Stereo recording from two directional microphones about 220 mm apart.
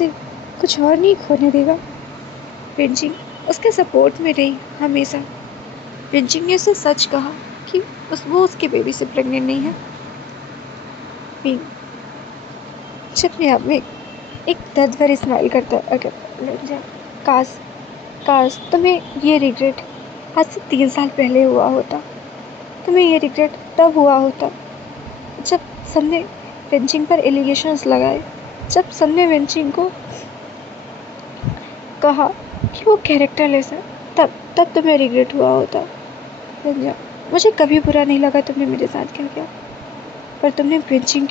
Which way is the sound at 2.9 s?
45° left (ahead or behind).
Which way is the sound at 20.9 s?
15° left (ahead or behind).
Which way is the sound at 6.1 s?
50° left (ahead or behind).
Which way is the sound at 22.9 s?
10° left (ahead or behind).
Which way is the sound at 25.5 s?
15° left (ahead or behind).